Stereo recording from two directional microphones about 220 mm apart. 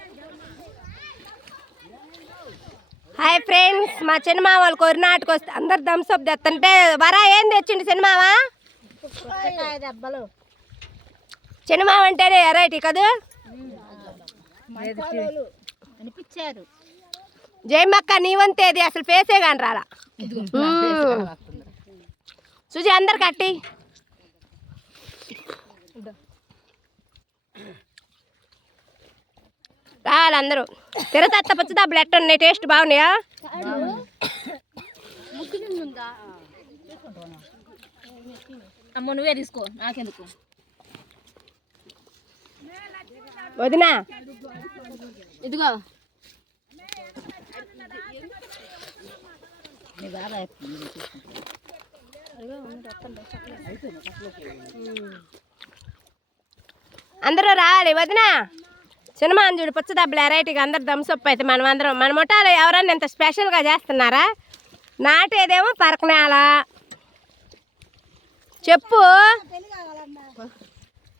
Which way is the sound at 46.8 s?
40° right (ahead or behind).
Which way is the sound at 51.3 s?
25° right (ahead or behind).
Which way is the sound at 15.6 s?
5° left (ahead or behind).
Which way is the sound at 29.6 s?
Centre (ahead or behind).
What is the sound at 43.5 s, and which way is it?
Speech, 10° right (ahead or behind).